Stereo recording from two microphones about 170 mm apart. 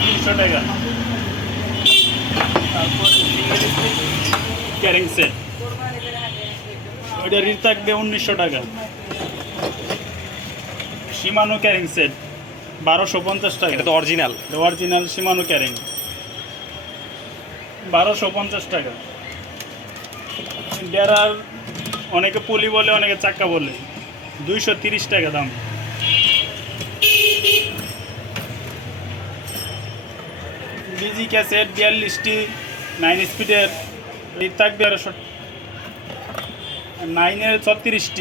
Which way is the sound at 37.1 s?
50° right (ahead or behind).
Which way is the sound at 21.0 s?
40° right (ahead or behind).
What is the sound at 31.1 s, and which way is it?
A man's voice, 45° right (ahead or behind).